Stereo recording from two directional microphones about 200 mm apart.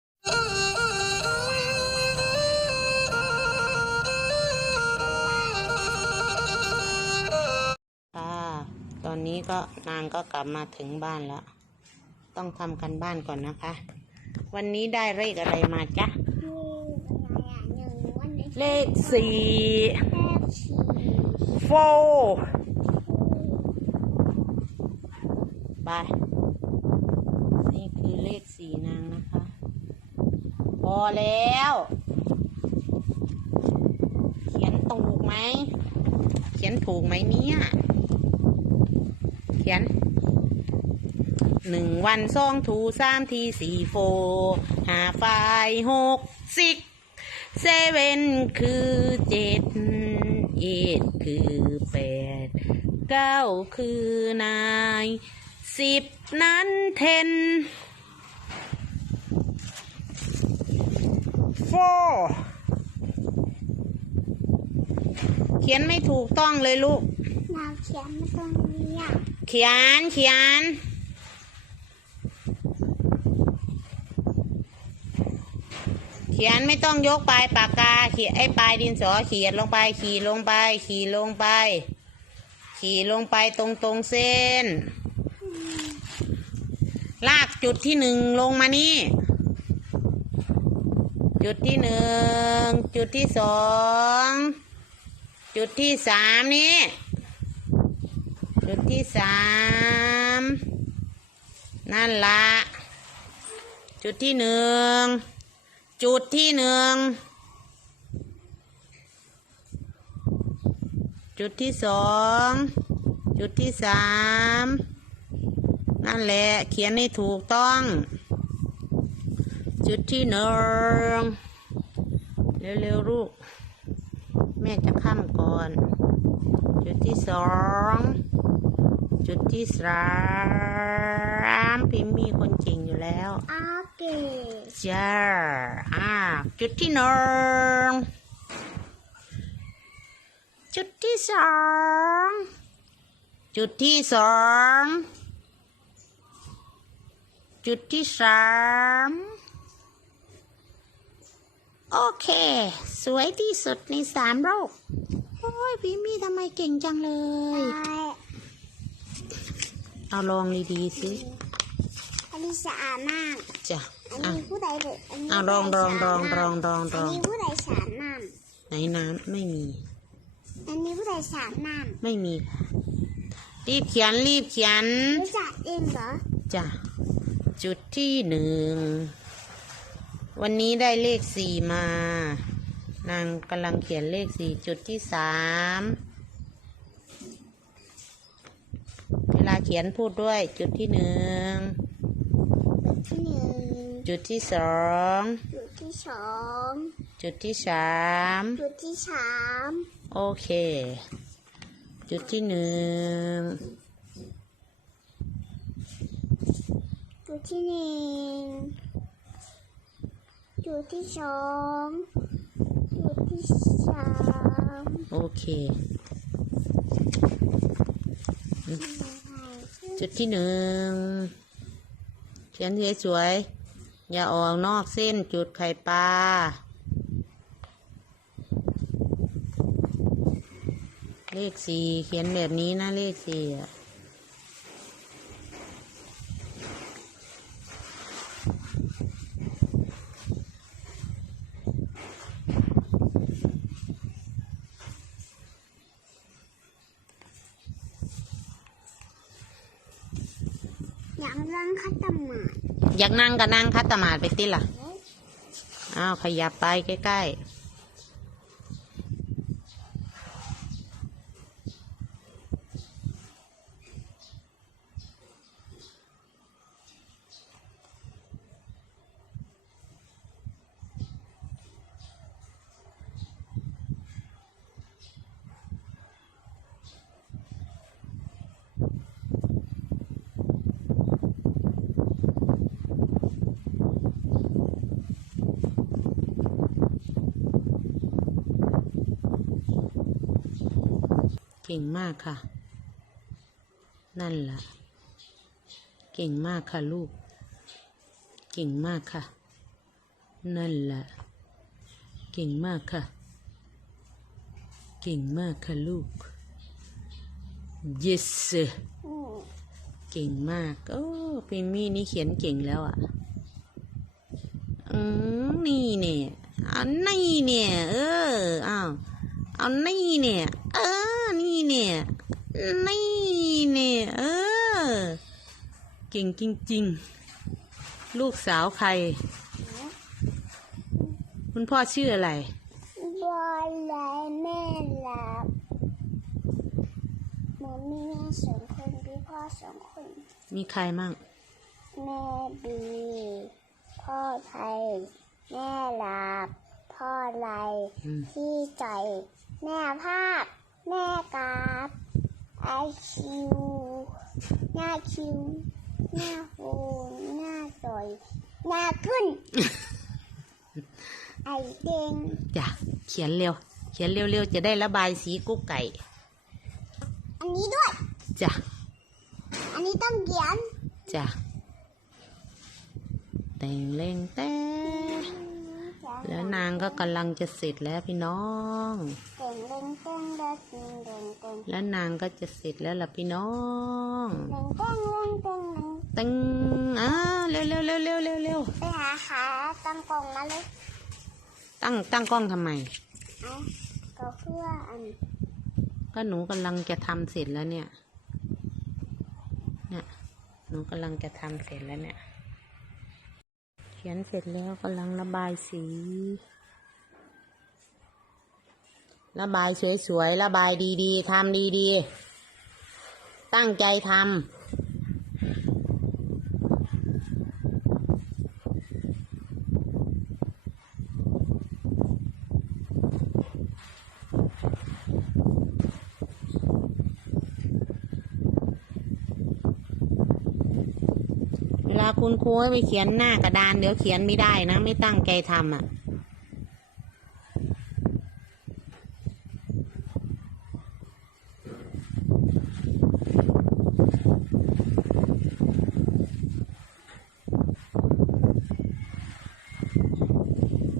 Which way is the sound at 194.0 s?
Centre (ahead or behind).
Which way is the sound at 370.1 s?
5° right (ahead or behind).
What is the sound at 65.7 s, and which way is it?
A woman's voice, 10° left (ahead or behind).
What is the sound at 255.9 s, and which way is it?
Speech, 5° left (ahead or behind).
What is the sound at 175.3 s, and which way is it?
A child's voice, 10° right (ahead or behind).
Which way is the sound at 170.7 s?
5° left (ahead or behind).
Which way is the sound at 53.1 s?
5° left (ahead or behind).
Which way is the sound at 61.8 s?
Centre (ahead or behind).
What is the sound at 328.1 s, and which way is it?
Speech, 5° left (ahead or behind).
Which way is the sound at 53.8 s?
5° left (ahead or behind).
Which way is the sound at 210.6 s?
Centre (ahead or behind).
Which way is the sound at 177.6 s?
Centre (ahead or behind).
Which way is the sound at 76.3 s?
10° left (ahead or behind).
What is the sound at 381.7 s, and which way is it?
Speech, 5° left (ahead or behind).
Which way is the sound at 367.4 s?
5° right (ahead or behind).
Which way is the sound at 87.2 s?
Centre (ahead or behind).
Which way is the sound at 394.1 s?
5° right (ahead or behind).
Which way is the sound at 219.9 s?
10° left (ahead or behind).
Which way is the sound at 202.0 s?
10° left (ahead or behind).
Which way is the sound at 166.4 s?
25° left (ahead or behind).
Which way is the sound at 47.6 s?
Centre (ahead or behind).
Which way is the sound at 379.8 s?
10° right (ahead or behind).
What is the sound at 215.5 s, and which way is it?
Speech, 10° left (ahead or behind).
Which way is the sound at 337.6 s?
5° right (ahead or behind).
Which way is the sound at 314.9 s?
5° left (ahead or behind).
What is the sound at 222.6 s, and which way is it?
Speech, 15° left (ahead or behind).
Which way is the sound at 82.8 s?
10° left (ahead or behind).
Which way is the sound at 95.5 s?
5° left (ahead or behind).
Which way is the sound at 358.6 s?
5° right (ahead or behind).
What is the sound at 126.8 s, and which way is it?
Speech, centre (ahead or behind).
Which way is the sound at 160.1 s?
15° left (ahead or behind).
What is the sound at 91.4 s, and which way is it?
A woman's voice, 5° left (ahead or behind).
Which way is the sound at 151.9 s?
10° left (ahead or behind).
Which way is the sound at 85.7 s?
Centre (ahead or behind).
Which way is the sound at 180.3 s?
Centre (ahead or behind).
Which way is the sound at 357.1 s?
5° right (ahead or behind).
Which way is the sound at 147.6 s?
10° left (ahead or behind).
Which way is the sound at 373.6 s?
Centre (ahead or behind).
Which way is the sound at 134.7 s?
Centre (ahead or behind).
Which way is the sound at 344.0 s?
10° right (ahead or behind).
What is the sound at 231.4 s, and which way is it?
Speech, 15° left (ahead or behind).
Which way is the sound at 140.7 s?
5° left (ahead or behind).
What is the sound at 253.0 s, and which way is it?
Speech, 5° left (ahead or behind).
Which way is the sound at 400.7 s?
5° left (ahead or behind).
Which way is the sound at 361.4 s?
10° right (ahead or behind).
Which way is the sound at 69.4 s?
10° left (ahead or behind).